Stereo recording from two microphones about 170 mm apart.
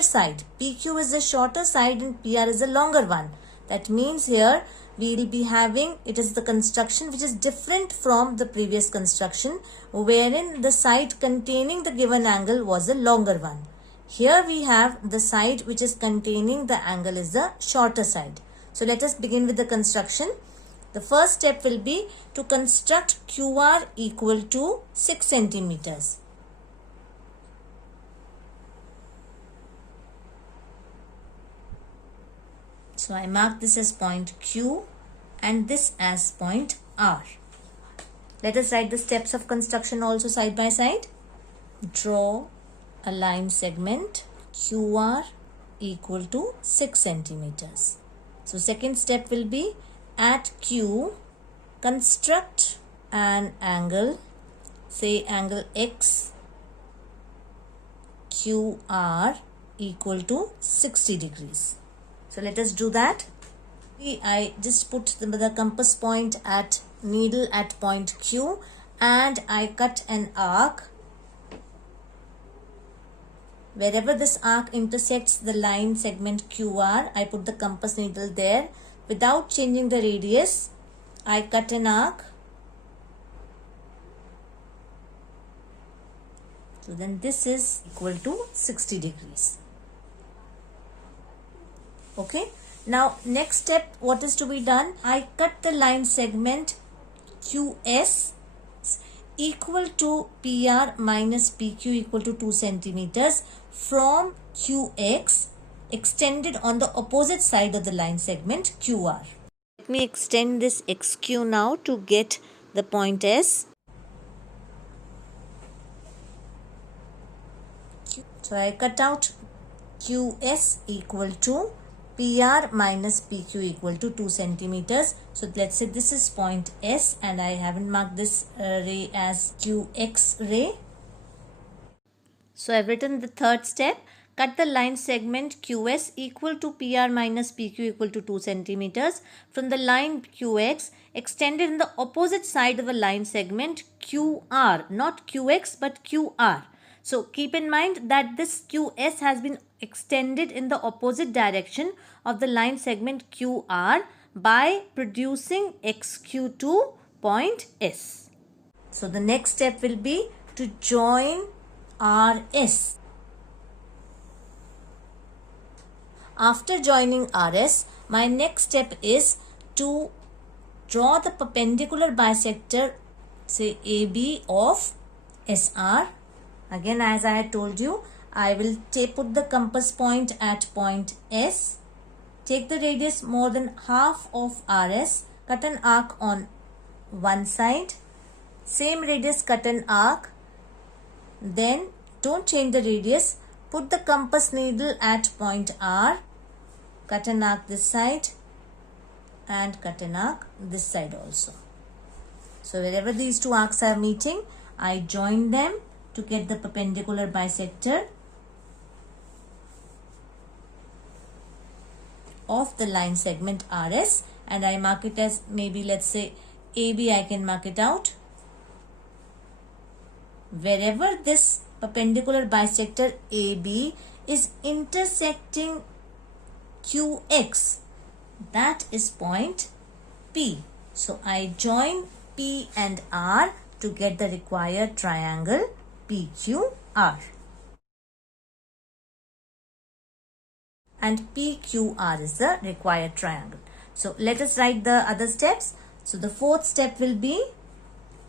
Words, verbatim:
side. P Q is the shorter side and P R is the longer one. That means here we will be having, it is the construction which is different from the previous construction, wherein the side containing the given angle was the longer one. Here we have the side which is containing the angle is the shorter side. So let us begin with the construction. The first step will be to construct Q R equal to six centimeters. So I mark this as point Q and this as point R. Let us write the steps of construction also side by side. Draw a line segment Q R equal to six centimeters. So second step will be at Q, construct an angle, say angle X, Q R equal to sixty degrees. So let us do that. I just put the, the compass point at needle at point Q and I cut an arc. Wherever this arc intersects the line segment Q R, I put the compass needle there. Without changing the radius, I cut an arc. So then this is equal to sixty degrees. Okay. Now next step, what is to be done? I cut the line segment Q S equal to P R minus P Q equal to two centimeters from Q X extended on the opposite side of the line segment Q R. Let me extend this X Q now to get the point S. So I cut out Q S equal to P R minus P Q equal to two centimeters. So let's say this is point S and I haven't marked this uh, ray as Q X ray. So I've written the third step. Cut the line segment Q S equal to P R minus P Q equal to two centimeters from the line Q X extended in the opposite side of a line segment Q R, not Q X but Q R. So keep in mind that this Q S has been extended in the opposite direction of the line segment Q R by producing X Q to point S. So the next step will be to join R S. After joining R S, my next step is to draw the perpendicular bisector, say A B of S R. Again, as I had told you, I will put the compass point at point S, take the radius more than half of R S, cut an arc on one side, same radius cut an arc, then don't change the radius, put the compass needle at point R, cut an arc this side and cut an arc this side also. So wherever these two arcs are meeting, I join them to get the perpendicular bisector of the line segment R S and I mark it as maybe let's say A B. I can mark it out. Wherever this perpendicular bisector A B is intersecting Q X, that is point P. So I join P and R to get the required triangle P Q R. And P Q R is the required triangle. So let us write the other steps. So the fourth step will be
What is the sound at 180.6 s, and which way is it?
Speech, 25° right (ahead or behind).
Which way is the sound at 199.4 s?
25° right (ahead or behind).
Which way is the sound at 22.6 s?
30° right (ahead or behind).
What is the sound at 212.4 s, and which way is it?
A woman's voice, 30° right (ahead or behind).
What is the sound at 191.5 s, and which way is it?
Speech, 20° right (ahead or behind).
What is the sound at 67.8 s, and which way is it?
A woman's voice, 25° right (ahead or behind).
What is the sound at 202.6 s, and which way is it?
Speech, 20° right (ahead or behind).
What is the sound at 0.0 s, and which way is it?
A woman's voice, 25° right (ahead or behind).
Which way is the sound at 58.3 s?
30° right (ahead or behind).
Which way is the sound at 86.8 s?
35° right (ahead or behind).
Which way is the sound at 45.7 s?
30° right (ahead or behind).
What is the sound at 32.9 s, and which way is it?
A woman's voice, 45° right (ahead or behind).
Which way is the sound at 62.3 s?
10° right (ahead or behind).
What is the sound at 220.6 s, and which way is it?
A woman's voice, 30° right (ahead or behind).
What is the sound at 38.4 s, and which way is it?
A woman's voice, 15° right (ahead or behind).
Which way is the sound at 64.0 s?
30° right (ahead or behind).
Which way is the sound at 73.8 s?
20° right (ahead or behind).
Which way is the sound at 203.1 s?
20° right (ahead or behind).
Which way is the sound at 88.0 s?
15° right (ahead or behind).